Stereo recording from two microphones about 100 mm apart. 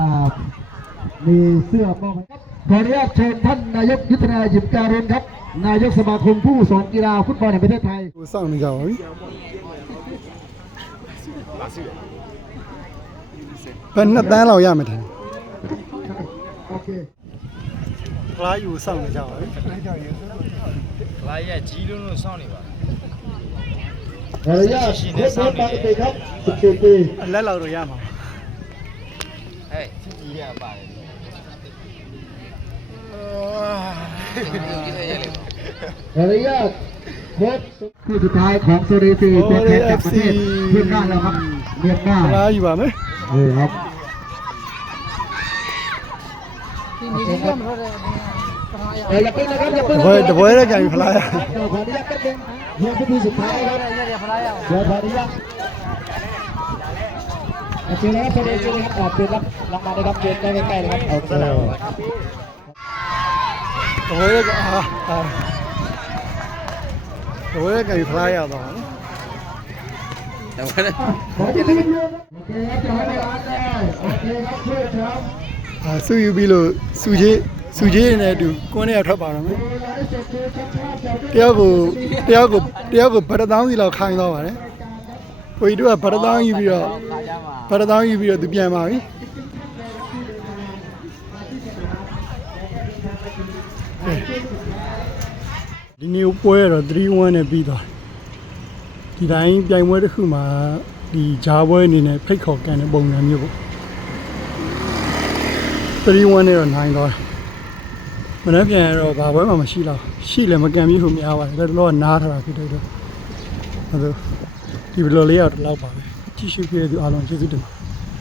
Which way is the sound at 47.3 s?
30° left (ahead or behind).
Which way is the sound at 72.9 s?
10° left (ahead or behind).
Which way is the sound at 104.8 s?
35° right (ahead or behind).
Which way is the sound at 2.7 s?
60° right (ahead or behind).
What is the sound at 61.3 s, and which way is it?
A man's voice, 20° left (ahead or behind).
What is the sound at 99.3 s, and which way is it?
Speech, 55° left (ahead or behind).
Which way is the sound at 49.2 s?
Centre (ahead or behind).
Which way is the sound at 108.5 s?
65° left (ahead or behind).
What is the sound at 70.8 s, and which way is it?
Speech, 30° right (ahead or behind).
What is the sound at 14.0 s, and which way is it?
A man's voice, 15° left (ahead or behind).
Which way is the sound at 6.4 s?
15° right (ahead or behind).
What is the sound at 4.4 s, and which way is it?
Speech, 15° right (ahead or behind).